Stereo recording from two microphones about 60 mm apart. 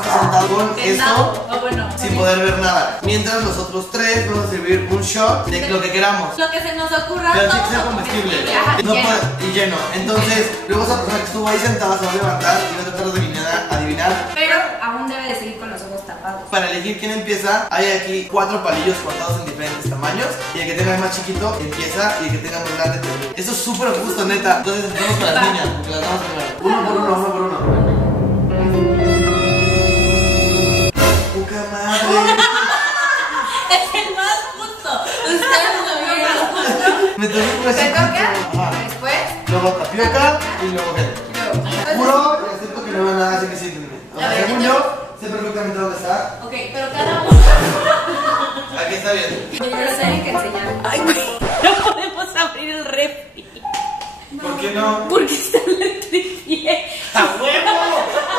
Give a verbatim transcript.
Sentado con esto, oh, bueno, sin poder ver nada. Mientras los otros tres vamos a servir un shot de lo que queramos. Lo que se nos ocurra. Pero sí que sea comestible. No lleno. Puede, y lleno. Entonces, luego esa persona que estuvo ahí sentada se va a levantar y va a tratar de adivinar, adivinar. Pero aún debe de seguir con los ojos tapados. Para elegir quién empieza, hay aquí cuatro palillos cortados en diferentes tamaños. Y el que tenga el más chiquito empieza y el que tenga más grande termina. Esto es súper justo, neta. Entonces empezamos con las niñas, porque las vamos a primero. Uno por uno, uno por uno. ¡Poca madre! Es el más justo. Ustedes lo vieron justo. Me toqué por así. ¿Te toca? Después. Luego tapioca y luego qué. Juro, excepto que no veo nada, así que sí entendí. Según yo, sé perfectamente dónde está. Ok, pero cada uno. Aquí está bien. Pero se hay que enseñar. Ay, güey. No podemos abrir el refri. ¿Por qué no? Porque está en el tripié. ¡A huevo!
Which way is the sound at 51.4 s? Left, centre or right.
Left.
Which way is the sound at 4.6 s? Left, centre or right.
Centre.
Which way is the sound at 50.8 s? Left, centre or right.
Left.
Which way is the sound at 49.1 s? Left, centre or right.
Right.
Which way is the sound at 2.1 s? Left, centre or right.
Centre.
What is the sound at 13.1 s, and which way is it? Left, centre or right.
Music, centre.